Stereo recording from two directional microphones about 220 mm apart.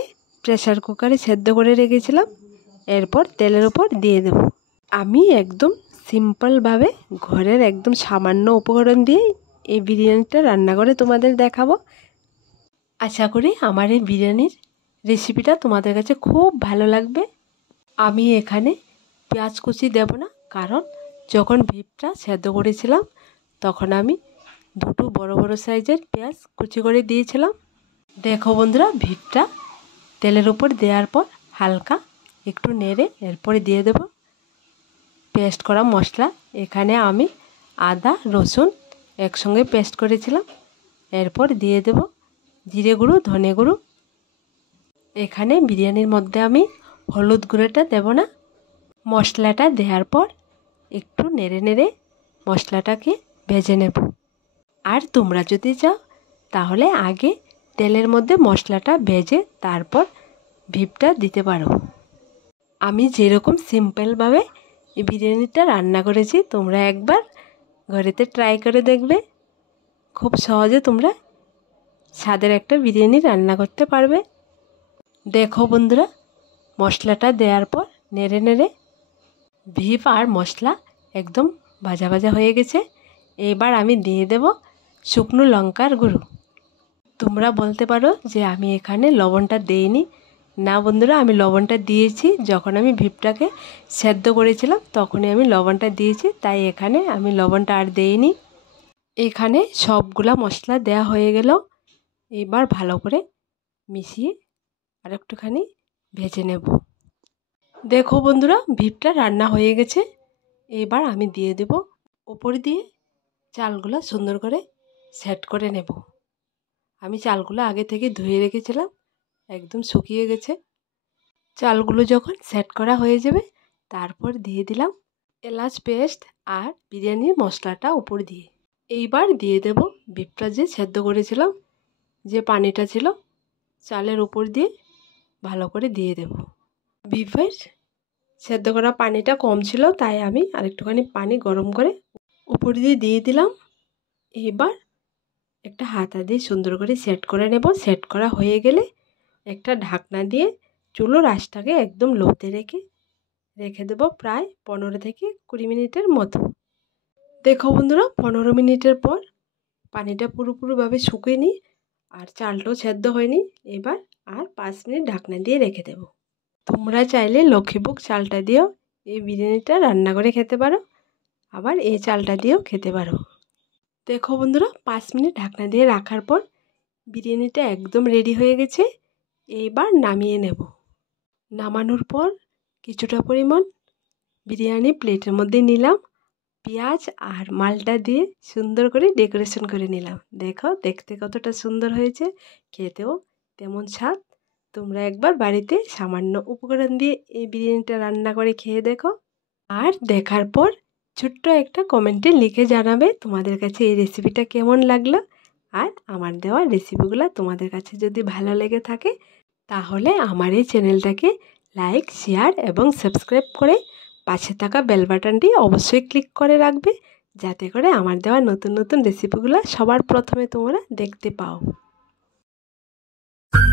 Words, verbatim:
Pressure কুকারে সেদ্ধ করে রেখেছিলাম। এরপর তেলের উপর দিয়ে দেব। আমি একদম সিম্পলভাবে ঘরের একদম সামান্য উপকরণ দিয়ে এই বিরিয়ানিটা রান্না করে তোমাদের দেখাবো। আশা করি আমার এই বিরিয়ানির রেসিপিটা তোমাদের কাছে খুব ভালো লাগবে। আমি এখানে পেঁয়াজ কুচি দেব না, কারণ যখন বিফটা সেদ্ধ করেছিলাম তখন আমি দুটো বড় বড় সাইজের পেঁয়াজ কুচি করে দিয়েছিলাম। দেখো বন্ধুরা, বিফটা তেলের উপর দেওয়ার পর হালকা একটু নেড়ে এরপরে দিয়ে দেব পেস্ট করা মশলা। এখানে আমি আদা রসুন একসঙ্গে পেস্ট করেছিলাম। এরপর দিয়ে দেব জিরে গুঁড়ো, ধনে গুঁড়ো। এখানে বিরিয়ানির মধ্যে আমি হলুদ গুঁড়োটা দেব না। মশলাটা দেওয়ার পর একটু নেড়ে নেড়ে মশলাটাকে ভেজে নেব। আর তোমরা যদি চাও তাহলে আগে তেলের মধ্যে মশলাটা ভেজে তারপর বিফটা দিতে পারো। আমি যেরকম সিম্পলভাবে এই বিরিয়ানিটা রান্না করেছি তোমরা একবার ঘরেতে ট্রাই করে দেখবে। খুব সহজে তোমরা স্বাদের একটা বিরিয়ানি রান্না করতে পারবে। দেখো বন্ধুরা, মশলাটা দেওয়ার পর নেড়ে নেড়ে বিফ আর মশলা একদম ভাজা ভাজা হয়ে গেছে। এবার আমি দিয়ে দেব শুকনো লঙ্কার গুঁড়ো। তোমরা বলতে পারো যে আমি এখানে লবণটা দেইনি। না বন্ধুরা, আমি লবণটা দিয়েছি। যখন আমি বিফটাকে সেদ্ধ করেছিলাম তখনই আমি লবণটা দিয়েছি, তাই এখানে আমি লবণটা আর দেইনি। এখানে সবগুলা মশলা দেয়া হয়ে গেল। এবার ভালো করে মিশিয়ে আর একটুখানি ভেজে নেব। দেখো বন্ধুরা, বিফটা রান্না হয়ে গেছে। এবার আমি দিয়ে দেব উপর দিয়ে চালগুলো সুন্দর করে সেট করে নেব। আমি চালগুলো আগে থেকে ধুয়ে রেখেছিলাম, একদম শুকিয়ে গেছে। চালগুলো যখন সেট করা হয়ে যাবে তারপর দিয়ে দিলাম এলাচ পেস্ট আর বিরিয়ানির মশলাটা উপর দিয়ে। এইবার দিয়ে দেব বিফটা যে সেদ্ধ করেছিলাম, যে পানিটা ছিল চালের উপর দিয়ে ভালো করে দিয়ে দেব। বিফের সেদ্ধ করা পানিটা কম ছিল, তাই আমি আরেকটুখানি পানি গরম করে উপর দিয়ে দিয়ে দিলাম। এবার একটা হাতা দিয়ে সুন্দর করে সেট করে নেব। সেট করা হয়ে গেলে একটা ঢাকনা দিয়ে চুলোর আঁচটাকে একদম লোতে রেখে রেখে দেব প্রায় পনেরো থেকে কুড়ি মিনিটের মতো। দেখো বন্ধুরা, পনেরো মিনিটের পর পানিটা পুরোপুরিভাবে শুকিয়ে আর চালটাও সেদ্ধ হয়নি। এবার আর পাঁচ মিনিট ঢাকনা দিয়ে রেখে দেব। তোমরা চাইলে লক্ষ্মীভোগ চালটা দিয়েও এই বিরিয়ানিটা রান্না করে খেতে পারো, আবার এই চালটা দিয়েও খেতে পারো। দেখো বন্ধুরা, পাঁচ মিনিট ঢাকনা দিয়ে রাখার পর বিরিয়ানিটা একদম রেডি হয়ে গেছে। এইবার নামিয়ে নেব। নামানোর পর কিছুটা পরিমাণ বিরিয়ানি প্লেটের মধ্যে নিলাম, পেঁয়াজ আর মালটা দিয়ে সুন্দর করে ডেকোরেশন করে নিলাম। দেখো দেখতে কতটা সুন্দর হয়েছে, খেতেও তেমন স্বাদ। তোমরা একবার বাড়িতে সামান্য উপকরণ দিয়ে এই বিরিয়ানিটা রান্না করে খেয়ে দেখো, আর দেখার পর ছোট্ট একটা কমেন্টে লিখে জানাবে তোমাদের কাছে এই রেসিপিটা কেমন লাগলো। আর আমার দেওয়া রেসিপিগুলো তোমাদের কাছে যদি ভালো লেগে থাকে তাহলে আমার এই চ্যানেলটাকে লাইক, শেয়ার এবং সাবস্ক্রাইব করে পাশে থাকা বেল বাটনটি অবশ্যই ক্লিক করে রাখবে, যাতে করে আমার দেওয়া নতুন নতুন রেসিপিগুলো সবার প্রথমে তোমরা দেখতে পাও।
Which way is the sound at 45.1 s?
55° left (ahead or behind).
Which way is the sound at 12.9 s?
55° left (ahead or behind).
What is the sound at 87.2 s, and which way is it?
A woman's voice, 55° left (ahead or behind).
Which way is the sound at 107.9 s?
55° left (ahead or behind).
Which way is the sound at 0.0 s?
55° left (ahead or behind).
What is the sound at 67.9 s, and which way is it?
A woman's voice, 55° left (ahead or behind).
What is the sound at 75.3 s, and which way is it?
A woman's voice, 55° left (ahead or behind).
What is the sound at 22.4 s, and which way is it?
Speech, 55° left (ahead or behind).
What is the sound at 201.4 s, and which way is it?
Speech, 55° left (ahead or behind).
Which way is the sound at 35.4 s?
55° left (ahead or behind).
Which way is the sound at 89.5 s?
55° left (ahead or behind).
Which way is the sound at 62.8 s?
55° left (ahead or behind).